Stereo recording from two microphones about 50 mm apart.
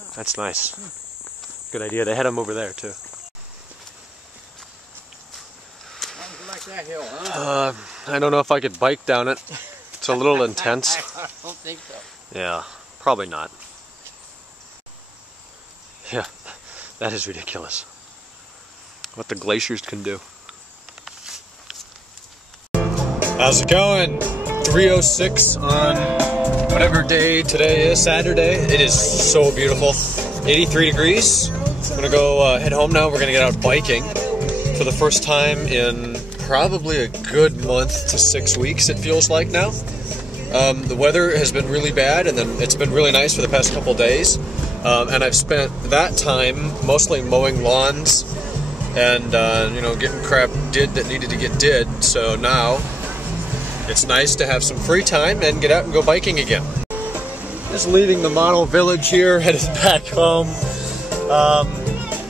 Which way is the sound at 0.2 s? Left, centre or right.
Right.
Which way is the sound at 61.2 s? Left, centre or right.
Centre.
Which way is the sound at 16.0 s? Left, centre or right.
Right.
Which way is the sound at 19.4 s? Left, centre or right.
Centre.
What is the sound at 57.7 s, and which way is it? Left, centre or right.
Speech, right.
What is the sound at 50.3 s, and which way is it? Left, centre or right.
Speech, centre.